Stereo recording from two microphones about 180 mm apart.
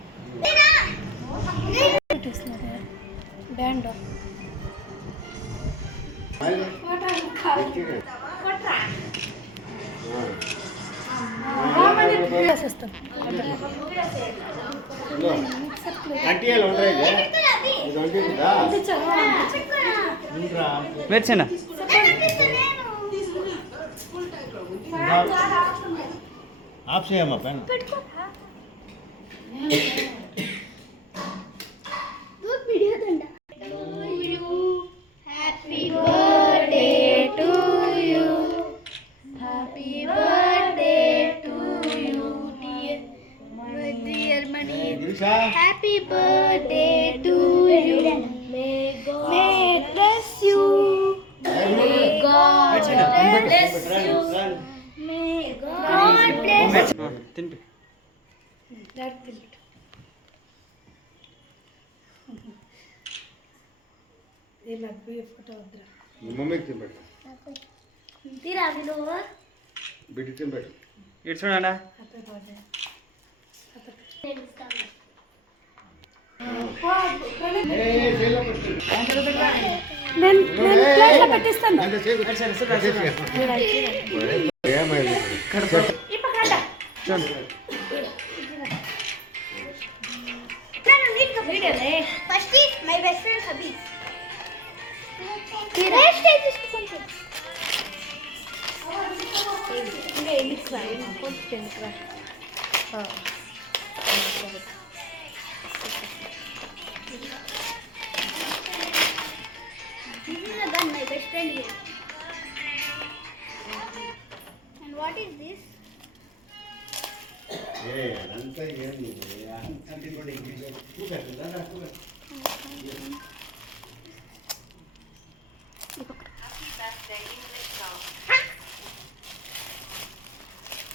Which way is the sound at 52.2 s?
60° left (ahead or behind).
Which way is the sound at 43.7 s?
55° left (ahead or behind).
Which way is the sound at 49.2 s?
35° left (ahead or behind).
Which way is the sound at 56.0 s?
40° left (ahead or behind).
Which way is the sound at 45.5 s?
55° left (ahead or behind).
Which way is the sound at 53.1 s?
50° left (ahead or behind).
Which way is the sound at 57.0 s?
Centre (ahead or behind).